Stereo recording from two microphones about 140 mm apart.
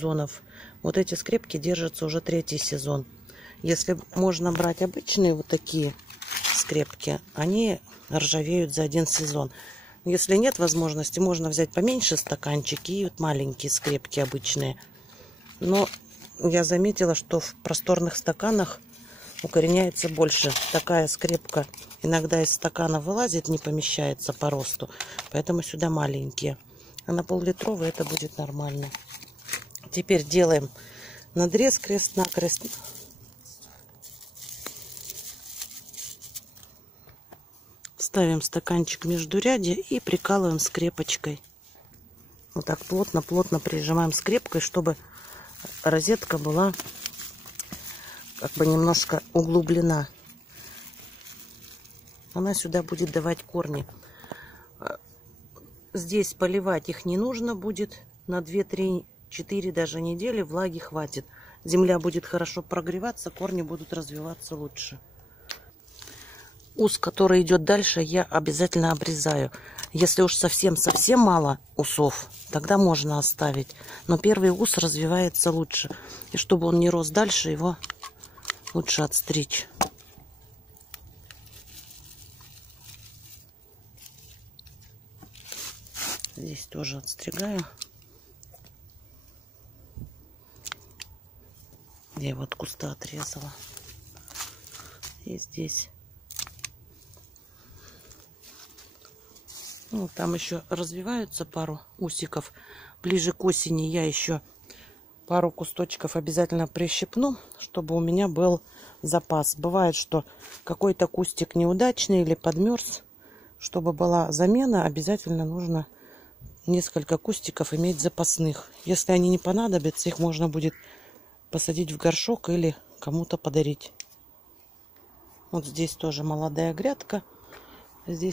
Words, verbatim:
сезонов. Вот эти скрепки держатся уже третий сезон. Если можно брать обычные вот такие скрепки, они ржавеют за один сезон. Если нет возможности, можно взять поменьше стаканчики и вот маленькие скрепки обычные. Но я заметила, что в просторных стаканах укореняется больше. Такая скрепка иногда из стакана вылазит, не помещается по росту. Поэтому сюда маленькие. А на пол-литровый это будет нормально. Теперь делаем надрез крест-накрест. Ставим стаканчик междурядья и прикалываем скрепочкой. Вот так плотно-плотно прижимаем скрепкой, чтобы розетка была как бы немножко углублена. Она сюда будет давать корни. Здесь поливать их не нужно будет. На две-три-четыре даже недели влаги хватит. Земля будет хорошо прогреваться, корни будут развиваться лучше. Ус, который идет дальше, я обязательно обрезаю. Если уж совсем-совсем мало усов, тогда можно оставить. Но первый ус развивается лучше. И чтобы он не рос дальше, его лучше отстричь. Здесь тоже отстригаю. Я его от куста отрезала. И здесь. Ну, там еще развиваются пару усиков. Ближе к осени я еще пару кусточков обязательно прищипну, чтобы у меня был запас. Бывает, что какой-то кустик неудачный или подмерз. Чтобы была замена, обязательно нужно несколько кустиков иметь запасных. Если они не понадобятся, их можно будет посадить в горшок или кому-то подарить. Вот здесь тоже молодая грядка. Здесь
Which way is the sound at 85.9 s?
15° left (ahead or behind).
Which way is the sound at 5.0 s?
35° left (ahead or behind).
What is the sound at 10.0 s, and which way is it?
Speech, 10° left (ahead or behind).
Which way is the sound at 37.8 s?
5° left (ahead or behind).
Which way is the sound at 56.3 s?
20° right (ahead or behind).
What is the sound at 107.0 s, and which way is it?
Speech, 10° left (ahead or behind).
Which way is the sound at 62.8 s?
10° right (ahead or behind).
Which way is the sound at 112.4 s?
10° right (ahead or behind).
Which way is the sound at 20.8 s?
15° left (ahead or behind).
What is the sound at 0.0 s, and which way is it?
Speech, 5° right (ahead or behind).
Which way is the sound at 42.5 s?
15° left (ahead or behind).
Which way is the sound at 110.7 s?
15° left (ahead or behind).